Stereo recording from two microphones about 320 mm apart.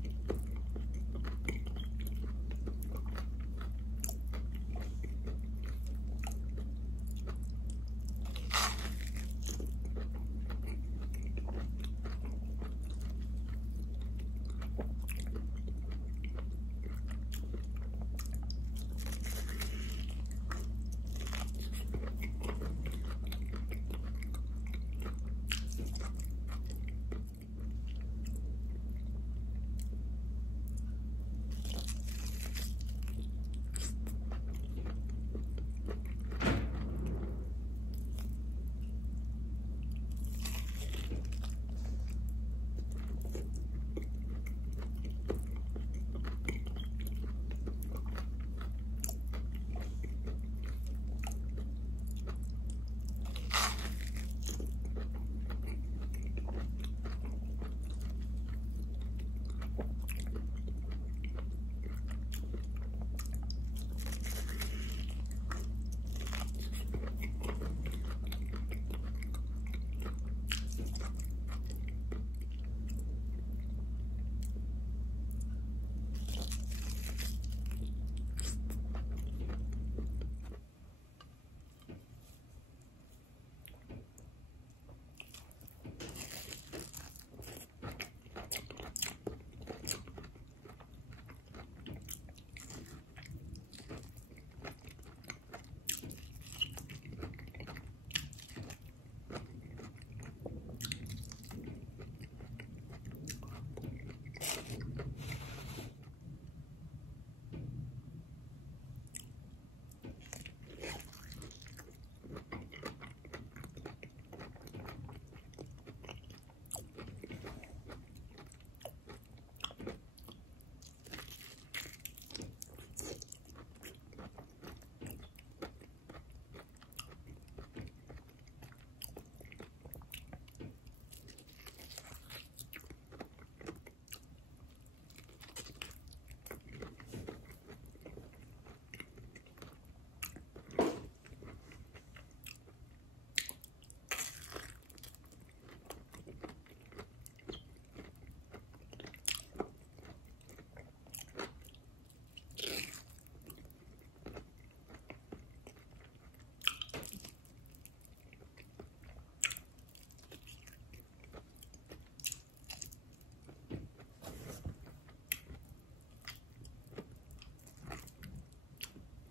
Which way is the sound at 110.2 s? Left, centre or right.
Centre.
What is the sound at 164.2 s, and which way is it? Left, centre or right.
Boat, centre.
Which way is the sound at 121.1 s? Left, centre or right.
Centre.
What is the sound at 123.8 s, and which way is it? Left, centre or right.
Biting, centre.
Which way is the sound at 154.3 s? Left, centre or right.
Centre.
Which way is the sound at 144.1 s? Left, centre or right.
Centre.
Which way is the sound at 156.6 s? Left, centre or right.
Centre.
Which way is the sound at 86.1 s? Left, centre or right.
Centre.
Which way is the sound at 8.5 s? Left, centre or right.
Centre.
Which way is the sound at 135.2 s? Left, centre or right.
Centre.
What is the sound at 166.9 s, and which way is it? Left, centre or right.
Dog, centre.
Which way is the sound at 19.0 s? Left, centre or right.
Centre.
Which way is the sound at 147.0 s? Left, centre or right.
Centre.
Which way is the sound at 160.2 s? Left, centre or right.
Centre.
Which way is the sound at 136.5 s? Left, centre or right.
Centre.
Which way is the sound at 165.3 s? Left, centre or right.
Centre.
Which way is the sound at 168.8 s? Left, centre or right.
Centre.